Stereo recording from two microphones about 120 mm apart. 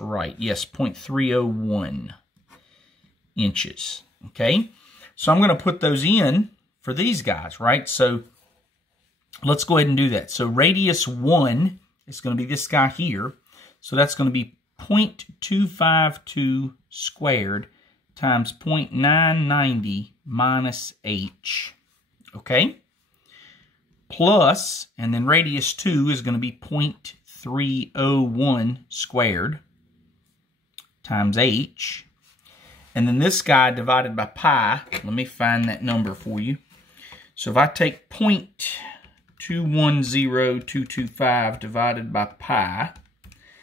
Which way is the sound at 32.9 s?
15° left (ahead or behind).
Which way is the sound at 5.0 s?
15° left (ahead or behind).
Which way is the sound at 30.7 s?
25° left (ahead or behind).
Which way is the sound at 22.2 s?
20° left (ahead or behind).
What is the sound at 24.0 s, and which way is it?
Speech, 25° left (ahead or behind).